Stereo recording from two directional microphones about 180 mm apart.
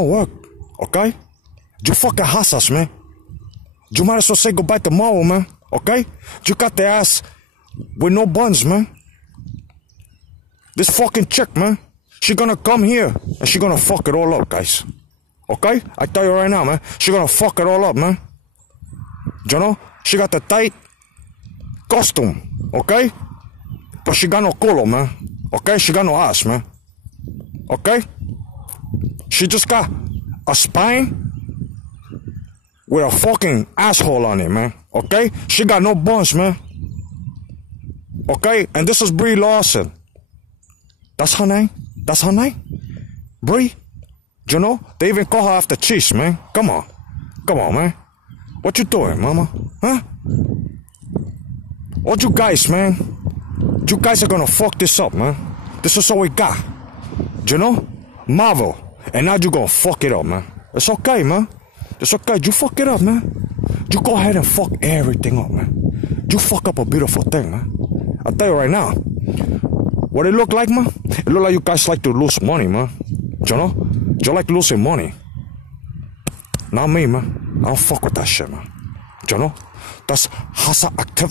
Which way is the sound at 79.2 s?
55° left (ahead or behind).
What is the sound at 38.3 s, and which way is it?
Speech, 50° left (ahead or behind).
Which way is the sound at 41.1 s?
50° left (ahead or behind).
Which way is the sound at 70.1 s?
50° left (ahead or behind).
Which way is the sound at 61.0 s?
50° left (ahead or behind).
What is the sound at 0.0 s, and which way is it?
Speech, 50° left (ahead or behind).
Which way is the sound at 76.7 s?
55° left (ahead or behind).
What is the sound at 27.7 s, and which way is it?
Speech, 50° left (ahead or behind).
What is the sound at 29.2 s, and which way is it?
Speech, 50° left (ahead or behind).